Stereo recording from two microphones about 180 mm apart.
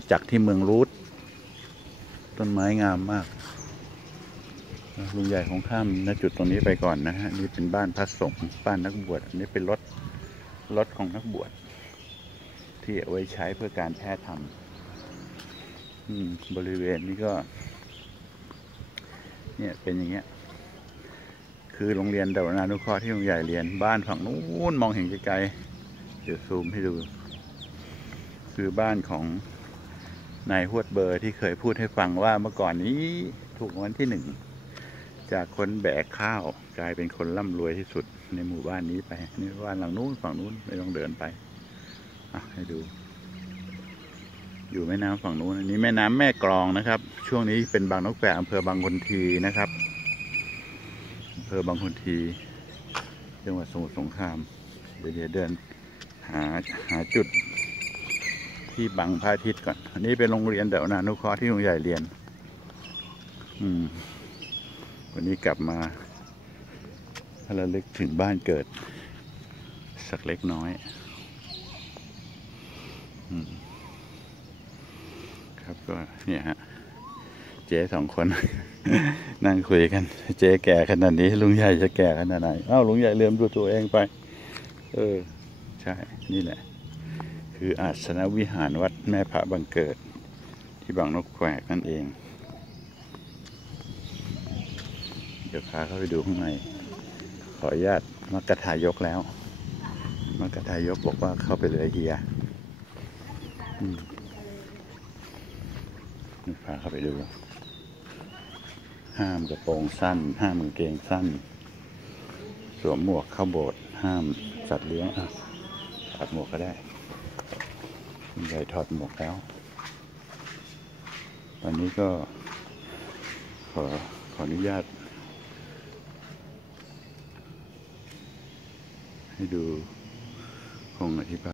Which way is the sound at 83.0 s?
Centre (ahead or behind).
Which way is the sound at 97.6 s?
10° left (ahead or behind).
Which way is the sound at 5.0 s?
5° left (ahead or behind).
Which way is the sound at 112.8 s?
5° right (ahead or behind).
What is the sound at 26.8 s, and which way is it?
Speech, 5° left (ahead or behind).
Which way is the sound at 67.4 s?
10° left (ahead or behind).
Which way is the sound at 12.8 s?
10° left (ahead or behind).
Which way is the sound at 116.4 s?
10° right (ahead or behind).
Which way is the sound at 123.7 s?
5° right (ahead or behind).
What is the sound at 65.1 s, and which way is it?
Speech, 15° left (ahead or behind).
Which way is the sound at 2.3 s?
10° right (ahead or behind).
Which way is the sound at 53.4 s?
20° left (ahead or behind).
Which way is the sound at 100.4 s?
15° left (ahead or behind).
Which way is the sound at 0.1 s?
Centre (ahead or behind).